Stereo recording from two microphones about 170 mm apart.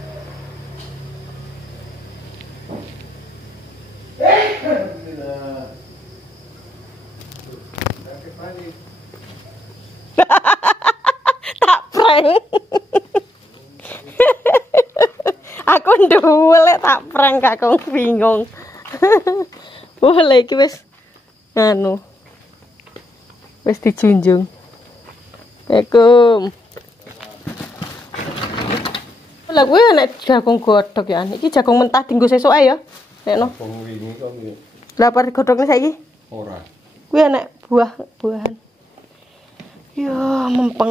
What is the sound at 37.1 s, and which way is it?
A woman's voice, 5° right (ahead or behind).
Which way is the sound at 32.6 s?
25° left (ahead or behind).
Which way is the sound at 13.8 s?
10° left (ahead or behind).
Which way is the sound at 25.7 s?
25° left (ahead or behind).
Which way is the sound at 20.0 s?
30° left (ahead or behind).